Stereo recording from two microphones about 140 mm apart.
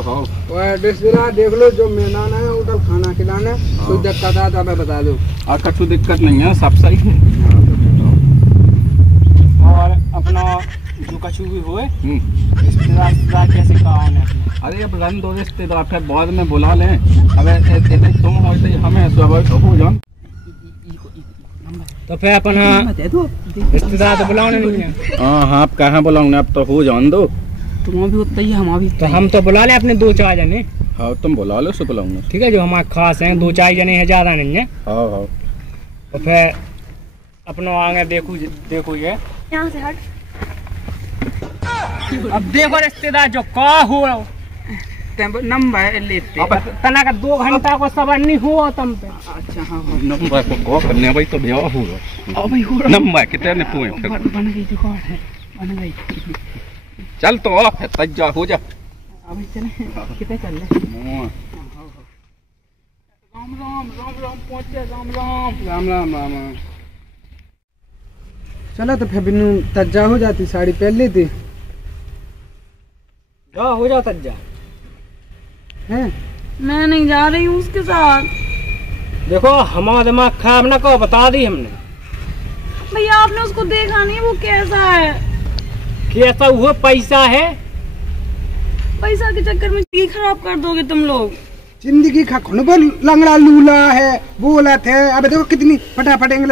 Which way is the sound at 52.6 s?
10° left (ahead or behind).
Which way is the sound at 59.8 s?
Centre (ahead or behind).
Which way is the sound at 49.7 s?
20° right (ahead or behind).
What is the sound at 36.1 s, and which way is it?
Speech, 60° right (ahead or behind).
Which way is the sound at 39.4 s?
10° right (ahead or behind).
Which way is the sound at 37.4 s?
45° right (ahead or behind).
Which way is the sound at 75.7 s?
10° left (ahead or behind).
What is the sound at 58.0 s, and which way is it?
A man's voice, 30° right (ahead or behind).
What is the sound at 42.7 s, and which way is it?
A man's voice, 35° right (ahead or behind).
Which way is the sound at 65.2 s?
20° left (ahead or behind).